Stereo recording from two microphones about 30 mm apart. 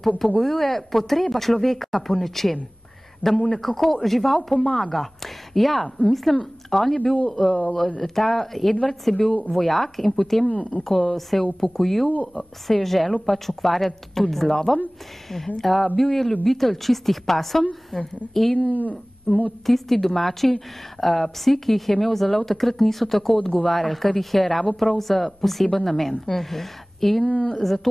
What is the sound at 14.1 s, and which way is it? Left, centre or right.
Speech, centre.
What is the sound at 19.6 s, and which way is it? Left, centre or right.
Speech, centre.